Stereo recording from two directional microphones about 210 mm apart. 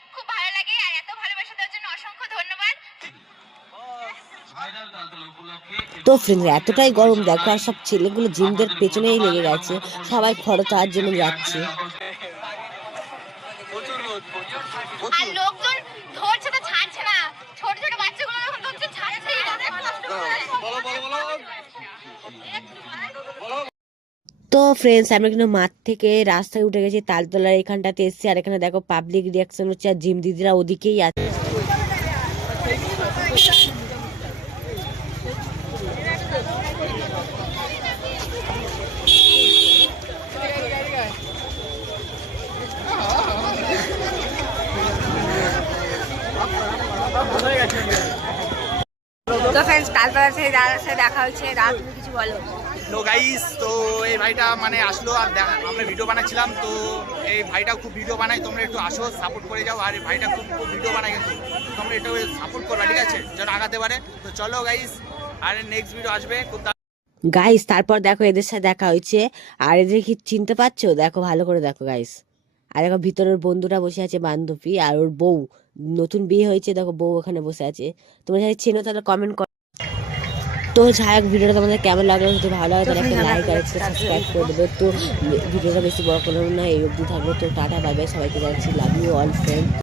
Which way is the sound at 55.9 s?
15° left (ahead or behind).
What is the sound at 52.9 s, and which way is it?
Speech, 10° left (ahead or behind).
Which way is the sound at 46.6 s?
Centre (ahead or behind).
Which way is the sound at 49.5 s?
5° right (ahead or behind).